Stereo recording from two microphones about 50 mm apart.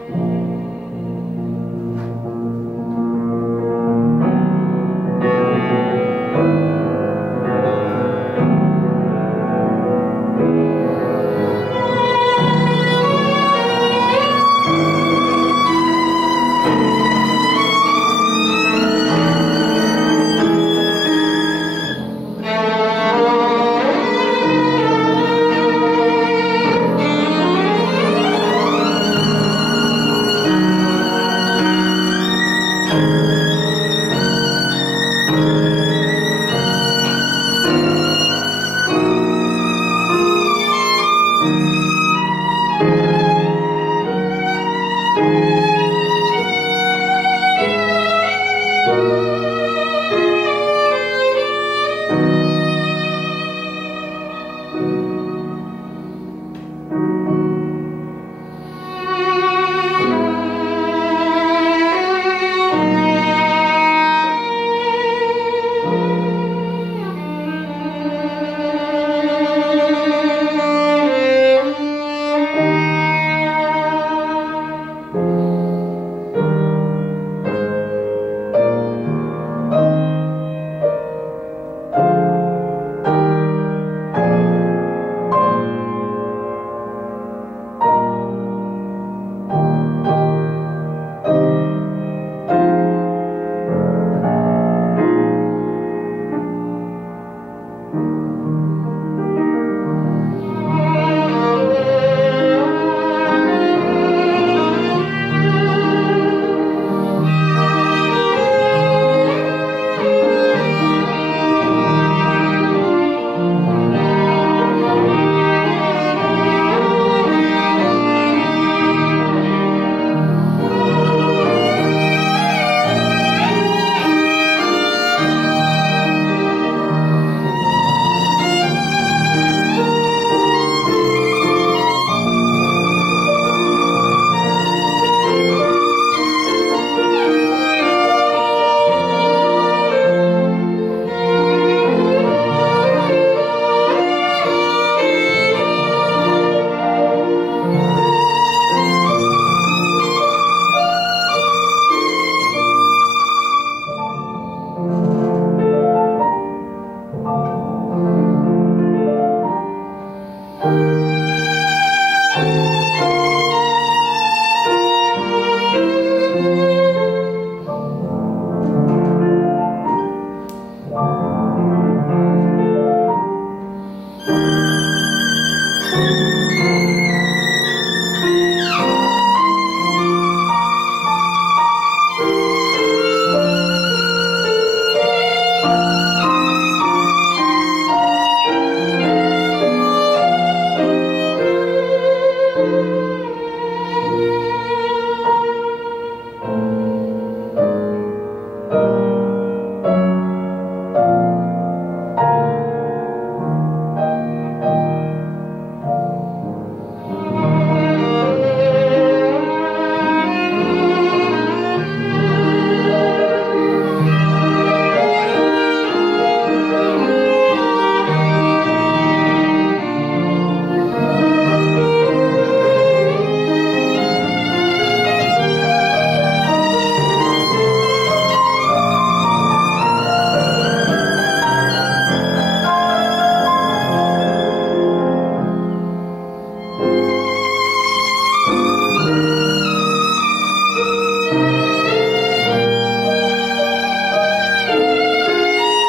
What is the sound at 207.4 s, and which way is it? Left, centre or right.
Music, centre.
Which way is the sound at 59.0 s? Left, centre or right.
Centre.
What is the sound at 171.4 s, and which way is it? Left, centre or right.
Music, centre.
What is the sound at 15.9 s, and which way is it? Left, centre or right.
Music, centre.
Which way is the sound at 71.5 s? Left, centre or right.
Centre.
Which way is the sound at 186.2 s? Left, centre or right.
Centre.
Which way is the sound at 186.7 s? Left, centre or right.
Centre.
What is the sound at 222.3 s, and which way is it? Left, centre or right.
Music, centre.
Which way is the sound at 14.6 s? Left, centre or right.
Centre.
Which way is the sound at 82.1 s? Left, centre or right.
Centre.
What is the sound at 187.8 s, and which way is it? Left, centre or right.
Violin, centre.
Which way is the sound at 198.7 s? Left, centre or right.
Centre.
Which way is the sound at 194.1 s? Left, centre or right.
Centre.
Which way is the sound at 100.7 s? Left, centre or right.
Centre.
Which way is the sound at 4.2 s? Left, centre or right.
Centre.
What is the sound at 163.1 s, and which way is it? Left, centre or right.
Music, centre.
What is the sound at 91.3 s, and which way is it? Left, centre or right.
Music, centre.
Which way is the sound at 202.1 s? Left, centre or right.
Centre.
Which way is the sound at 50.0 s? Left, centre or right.
Centre.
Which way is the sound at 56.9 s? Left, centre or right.
Centre.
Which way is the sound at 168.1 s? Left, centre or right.
Right.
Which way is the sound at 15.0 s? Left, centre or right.
Right.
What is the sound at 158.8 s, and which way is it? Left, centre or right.
Music, centre.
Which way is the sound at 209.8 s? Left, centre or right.
Centre.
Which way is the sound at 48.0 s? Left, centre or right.
Centre.